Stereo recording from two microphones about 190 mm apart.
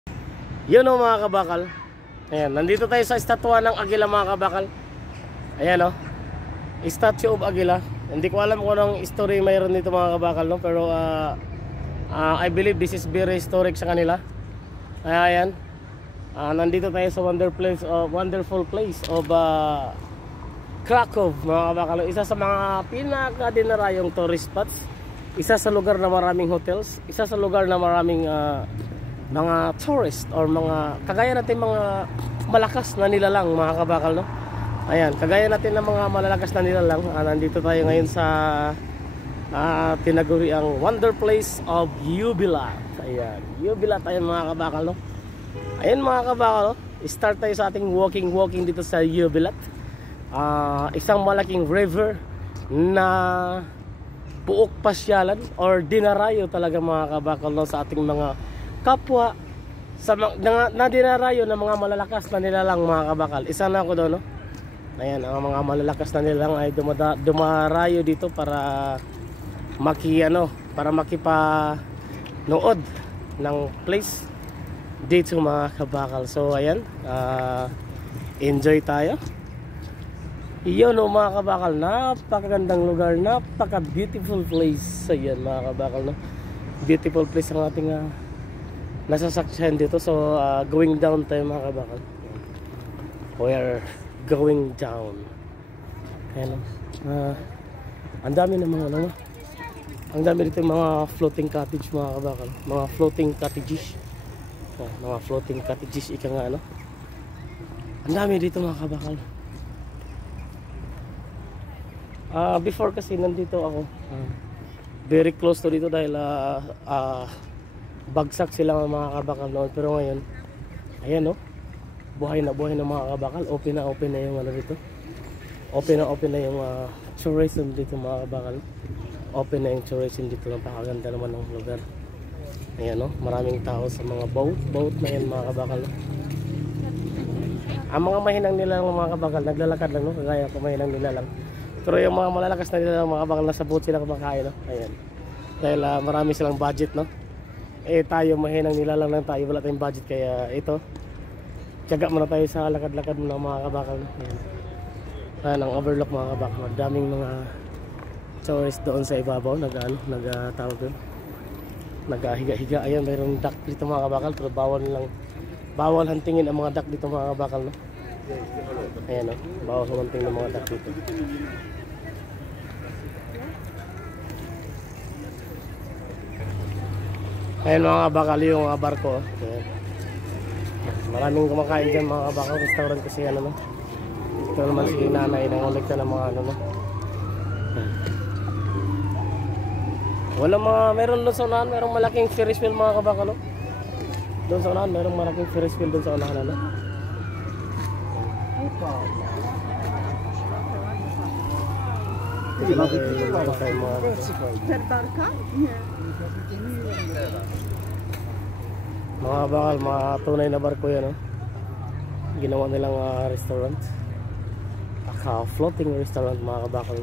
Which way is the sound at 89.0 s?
5° left (ahead or behind).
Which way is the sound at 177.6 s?
Centre (ahead or behind).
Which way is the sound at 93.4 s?
5° left (ahead or behind).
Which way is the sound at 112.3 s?
5° left (ahead or behind).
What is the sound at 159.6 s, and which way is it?
Speech, 25° left (ahead or behind).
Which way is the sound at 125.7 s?
5° left (ahead or behind).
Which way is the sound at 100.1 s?
5° right (ahead or behind).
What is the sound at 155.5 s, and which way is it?
Speech, 5° left (ahead or behind).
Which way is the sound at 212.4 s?
10° left (ahead or behind).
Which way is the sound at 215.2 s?
10° left (ahead or behind).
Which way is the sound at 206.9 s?
60° left (ahead or behind).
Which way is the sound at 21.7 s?
Centre (ahead or behind).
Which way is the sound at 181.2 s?
10° left (ahead or behind).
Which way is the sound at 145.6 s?
Centre (ahead or behind).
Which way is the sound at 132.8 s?
Centre (ahead or behind).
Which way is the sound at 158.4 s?
15° left (ahead or behind).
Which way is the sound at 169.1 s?
5° left (ahead or behind).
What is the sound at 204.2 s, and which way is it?
Speech, 55° right (ahead or behind).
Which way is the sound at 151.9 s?
10° left (ahead or behind).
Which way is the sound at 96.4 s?
10° left (ahead or behind).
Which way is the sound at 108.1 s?
Centre (ahead or behind).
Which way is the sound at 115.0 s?
5° left (ahead or behind).